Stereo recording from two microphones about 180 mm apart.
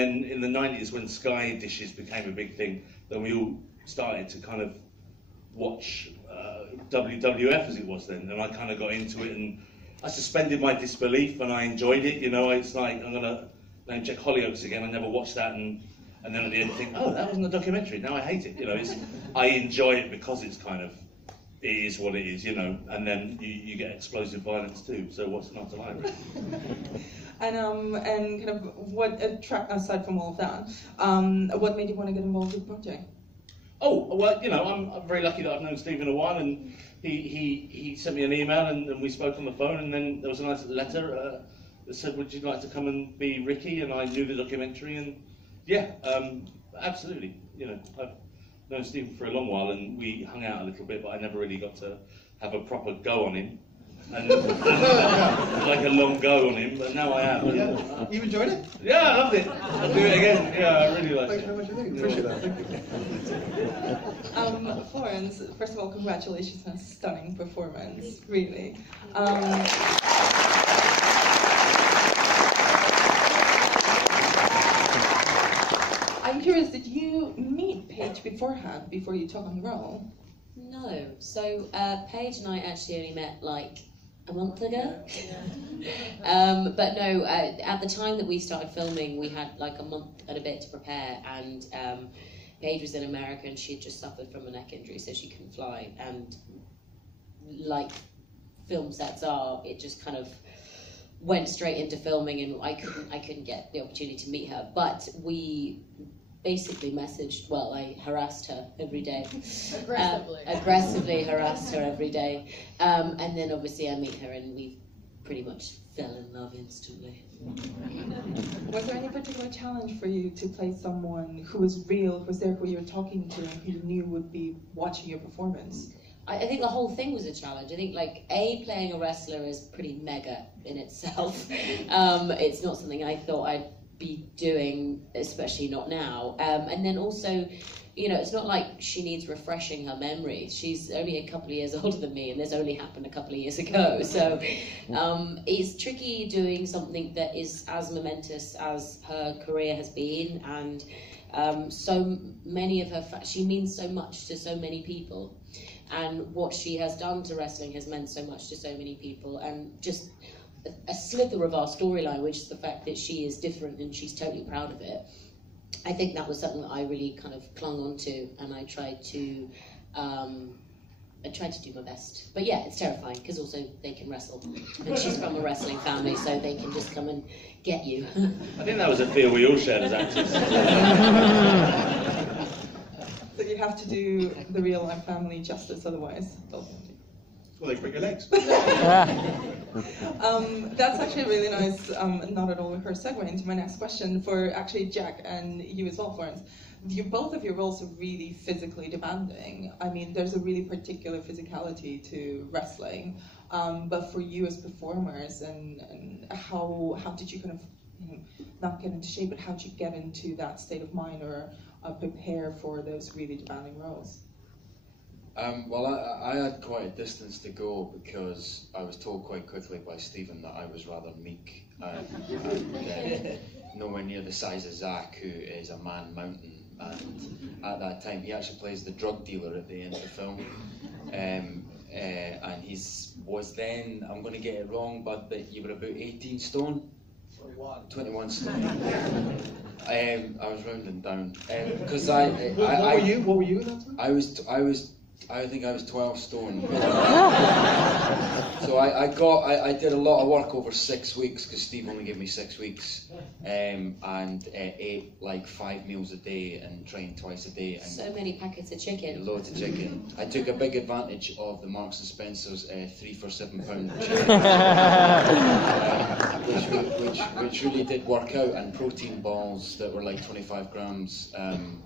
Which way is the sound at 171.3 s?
60° right (ahead or behind).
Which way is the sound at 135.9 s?
65° right (ahead or behind).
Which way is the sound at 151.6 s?
60° right (ahead or behind).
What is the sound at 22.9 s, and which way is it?
A man's voice, 60° right (ahead or behind).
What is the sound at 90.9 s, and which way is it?
A woman's voice, 65° right (ahead or behind).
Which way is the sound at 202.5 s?
65° right (ahead or behind).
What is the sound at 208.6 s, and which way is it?
A woman's voice, 60° right (ahead or behind).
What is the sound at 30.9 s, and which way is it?
A man's voice, 60° right (ahead or behind).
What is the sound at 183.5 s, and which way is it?
Speech, 60° right (ahead or behind).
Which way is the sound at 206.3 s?
60° right (ahead or behind).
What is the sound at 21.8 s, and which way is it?
A man's voice, 60° right (ahead or behind).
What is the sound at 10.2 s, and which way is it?
A man's voice, 65° right (ahead or behind).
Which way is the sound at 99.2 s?
65° right (ahead or behind).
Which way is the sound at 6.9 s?
60° right (ahead or behind).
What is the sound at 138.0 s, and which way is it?
A woman's voice, 65° right (ahead or behind).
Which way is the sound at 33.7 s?
60° right (ahead or behind).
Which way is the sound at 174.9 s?
60° right (ahead or behind).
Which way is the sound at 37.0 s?
60° right (ahead or behind).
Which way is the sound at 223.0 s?
50° right (ahead or behind).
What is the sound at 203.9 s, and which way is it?
Speech, 65° right (ahead or behind).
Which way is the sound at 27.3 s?
65° right (ahead or behind).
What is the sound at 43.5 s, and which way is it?
A man's voice, 60° right (ahead or behind).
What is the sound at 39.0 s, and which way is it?
A man's voice, 55° right (ahead or behind).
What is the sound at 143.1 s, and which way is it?
A woman's voice, 70° right (ahead or behind).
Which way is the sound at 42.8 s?
5° right (ahead or behind).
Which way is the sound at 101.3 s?
65° right (ahead or behind).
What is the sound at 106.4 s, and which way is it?
A woman's voice, 65° right (ahead or behind).